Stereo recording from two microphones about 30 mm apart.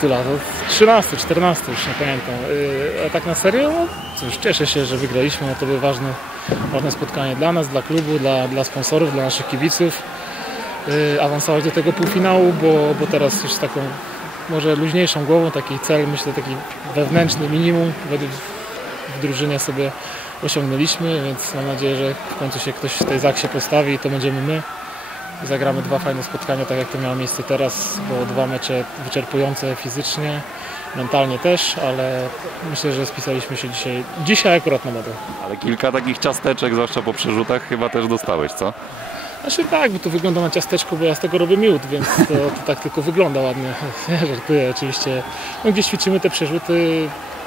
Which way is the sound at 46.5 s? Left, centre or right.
Right.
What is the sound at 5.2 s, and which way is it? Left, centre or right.
Speech, right.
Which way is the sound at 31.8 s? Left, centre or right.
Right.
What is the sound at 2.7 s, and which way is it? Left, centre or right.
Speech, centre.